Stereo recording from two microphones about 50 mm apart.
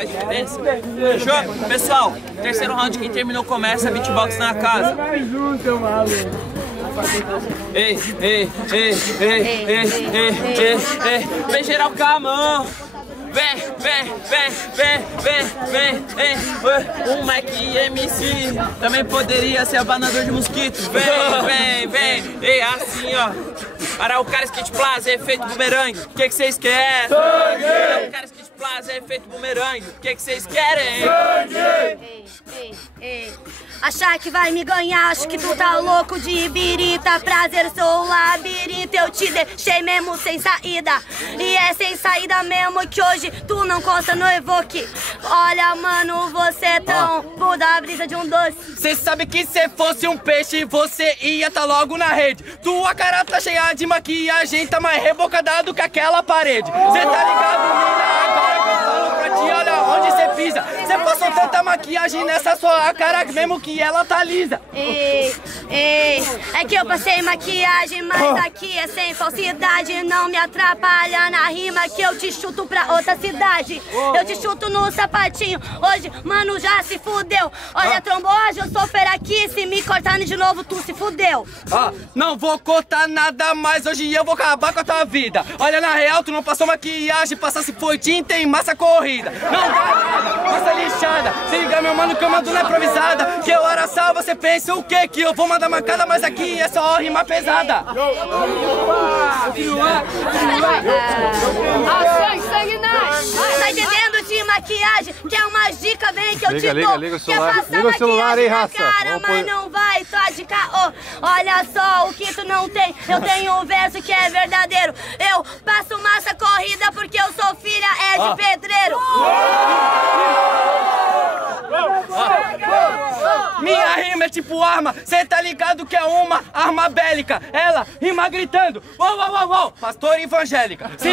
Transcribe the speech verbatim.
A diferença. Fechou? Pessoal, terceiro round, quem terminou começa, beatbox na casa. Ei, ei, ei, ei, ei, ei, ei, ei. Vem geral com a mão. Vem, vem, vem, vem, vem, vem, vem. Um Mike M C também poderia ser abanador de mosquitos. Vem, vem, vem. Ei, assim, ó. Para o cara Skate Plaza, efeito bumerangue. O que que vocês querem? Sangue! O cara Skate Plaza, efeito bumerangue. O que que vocês querem? Sangue! Ei, ei, ei. Achar que vai me ganhar, acho que tu tá louco de birita. Prazer, sou um labirinto, eu te deixei mesmo sem saída. E é sem saída mesmo que hoje tu não consta no Evoque. Olha, mano, você é tão puro da brisa de um doce. Cê sabe que se fosse um peixe, você ia tá logo na rede. Tua cara tá cheia de maquiagem, tá mais rebocada do que aquela parede. Cê tá ligado, mina? Agora que eu falo pra ti, olha onde cê pisa. Cê passou tanta maquiagem nessa sua cara mesmo que ela tá lisa. Ei, ei, é que eu passei maquiagem, mas aqui é sem falsidade. Não me atrapalha na rima que eu te chuto pra outra cidade. Eu te chuto no sapatinho, hoje, mano, já se fudeu. Olha a trombose, eu sou fera aqui, se me cortar de novo, tu se fudeu. Ah, não vou cortar nada mais, hoje eu vou acabar com a tua vida. Olha, na real, tu não passou maquiagem, passasse foi tinta em massa corrida. Não dá nada, massa lixada. Se liga, meu mano, que eu mando na improvisada. Que eu era sal, você pensa o quê? Que eu vou mandar mancada, mas aqui é só rima pesada. Tá entendendo de maquiagem? Que é uma dica, vem que eu liga, te liga, dou. Liga o celular, liga o celular aí, raça. Cara, mas não vai, tá de caô. Olha só o que tu não tem. Eu tenho um verso que é verdadeiro. Eu passo massa corrida porque eu sou filha é de ah. pedreiro. Minha rima é tipo arma, cê tá ligado que é uma arma bélica. Ela rima gritando, uau, uau, uau, uau, pastor evangélica. Se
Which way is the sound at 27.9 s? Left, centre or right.
Centre.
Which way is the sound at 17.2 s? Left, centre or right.
Left.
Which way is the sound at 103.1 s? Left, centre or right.
Centre.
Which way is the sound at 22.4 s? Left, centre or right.
Centre.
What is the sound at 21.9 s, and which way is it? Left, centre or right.
Music, centre.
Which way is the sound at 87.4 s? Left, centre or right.
Centre.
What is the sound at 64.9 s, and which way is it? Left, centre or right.
Speech, right.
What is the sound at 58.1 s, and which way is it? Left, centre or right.
Speech, centre.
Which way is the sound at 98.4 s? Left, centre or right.
Right.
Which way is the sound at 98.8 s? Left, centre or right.
Centre.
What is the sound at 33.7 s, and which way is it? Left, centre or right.
A man's voice, centre.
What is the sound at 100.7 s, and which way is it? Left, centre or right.
Speech, centre.